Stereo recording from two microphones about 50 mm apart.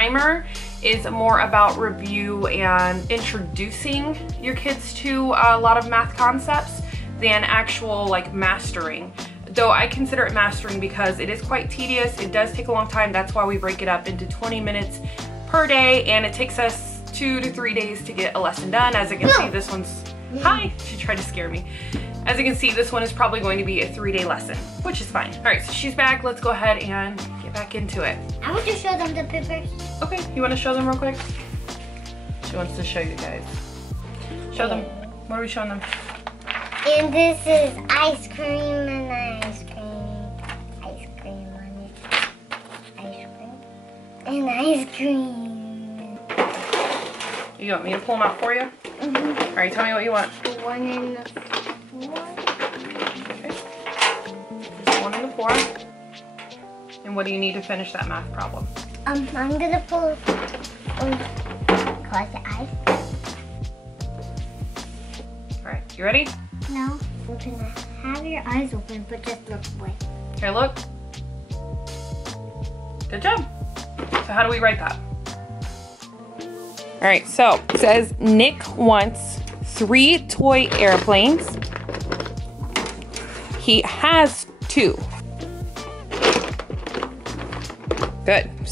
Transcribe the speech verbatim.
Primer is more about review and introducing your kids to a lot of math concepts than actual like mastering. Though I consider it mastering because it is quite tedious. It does take a long time. That's why we break it up into twenty minutes per day, and it takes us two to three days to get a lesson done. As you can see, this one's, hi, she tried to scare me. As you can see, this one is probably going to be a three day lesson, which is fine. All right, so she's back. Let's go ahead and get back into it. I want to show them the papers. Okay, you want to show them real quick? She wants to show you guys. Show them. What are we showing them? And this is ice cream and ice cream. Ice cream on it. Ice cream. And ice cream. You want me to pull them out for you? Mm-hmm. All right, tell me what you want. The one in the four. Okay. Just one in the four. And what do you need to finish that math problem? Um, I'm gonna pull um, close the eyes. All right, you ready? No. I'm gonna have your eyes open, but just look away. Here, look. Good job. So how do we write that? All right, so it says Nick wants three toy airplanes. He has two. Good.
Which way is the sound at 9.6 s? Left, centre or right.
Centre.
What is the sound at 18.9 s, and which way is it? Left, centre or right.
Speech, centre.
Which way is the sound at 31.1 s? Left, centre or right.
Centre.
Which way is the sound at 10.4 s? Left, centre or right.
Left.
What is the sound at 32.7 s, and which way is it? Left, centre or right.
Speech, left.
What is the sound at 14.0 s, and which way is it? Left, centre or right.
Speech, centre.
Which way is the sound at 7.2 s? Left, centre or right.
Left.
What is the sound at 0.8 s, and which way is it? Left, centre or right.
Speech, centre.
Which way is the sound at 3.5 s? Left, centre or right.
Centre.